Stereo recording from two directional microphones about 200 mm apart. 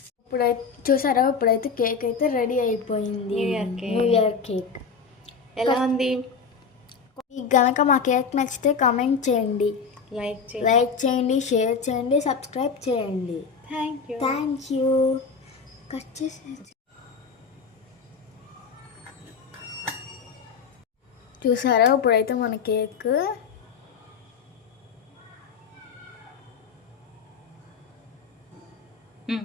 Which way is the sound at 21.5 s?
55° left (ahead or behind).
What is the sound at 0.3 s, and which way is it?
A woman's voice, 50° left (ahead or behind).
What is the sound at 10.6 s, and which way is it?
A woman's voice, 40° left (ahead or behind).